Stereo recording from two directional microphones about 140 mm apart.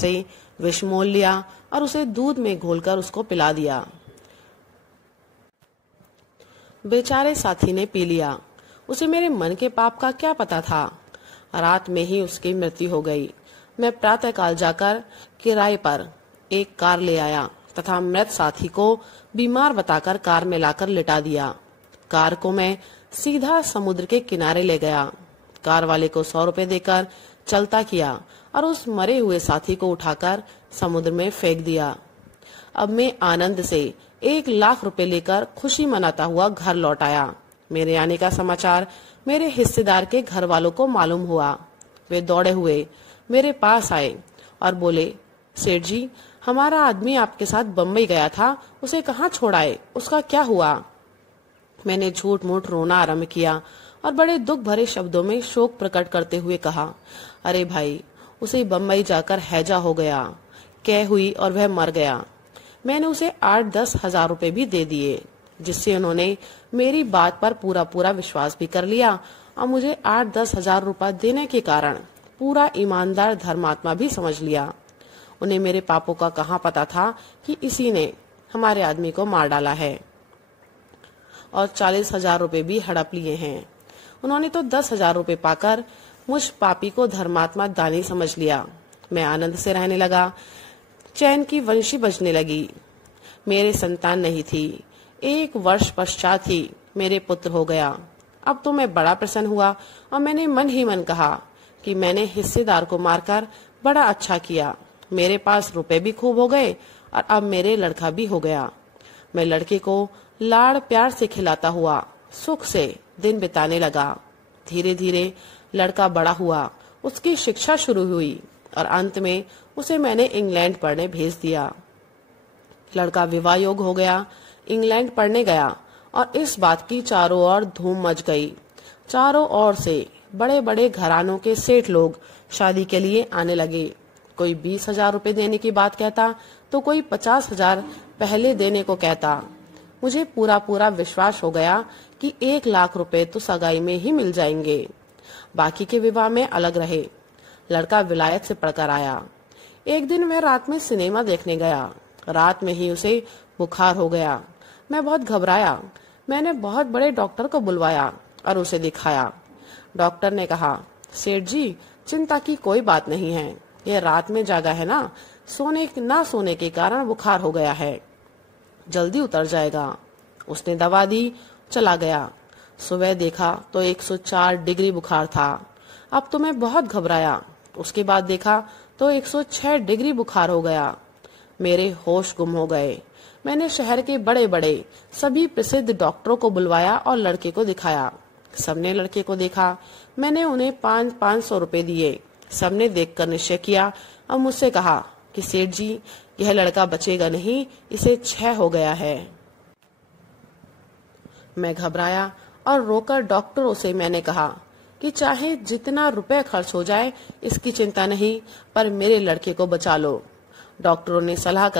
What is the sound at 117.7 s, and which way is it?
Speech, 35° left (ahead or behind).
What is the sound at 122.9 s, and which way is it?
Speech, 40° left (ahead or behind).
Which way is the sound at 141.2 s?
35° left (ahead or behind).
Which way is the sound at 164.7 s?
40° left (ahead or behind).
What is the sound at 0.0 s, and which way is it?
Speech, 50° left (ahead or behind).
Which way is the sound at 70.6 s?
35° left (ahead or behind).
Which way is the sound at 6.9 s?
40° left (ahead or behind).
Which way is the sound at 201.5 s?
35° left (ahead or behind).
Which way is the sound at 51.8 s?
40° left (ahead or behind).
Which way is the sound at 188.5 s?
35° left (ahead or behind).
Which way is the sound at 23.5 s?
40° left (ahead or behind).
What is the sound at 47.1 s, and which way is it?
Speech, 40° left (ahead or behind).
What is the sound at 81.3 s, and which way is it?
A woman's voice, 40° left (ahead or behind).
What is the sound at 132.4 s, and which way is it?
Speech, 55° left (ahead or behind).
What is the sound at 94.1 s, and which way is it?
A woman's voice, 45° left (ahead or behind).